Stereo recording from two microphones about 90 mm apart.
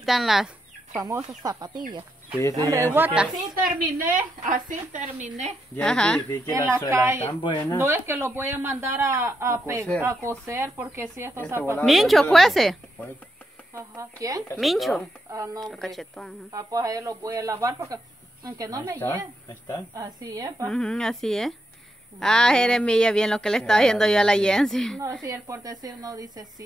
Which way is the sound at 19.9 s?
40° right (ahead or behind).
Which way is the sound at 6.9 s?
35° right (ahead or behind).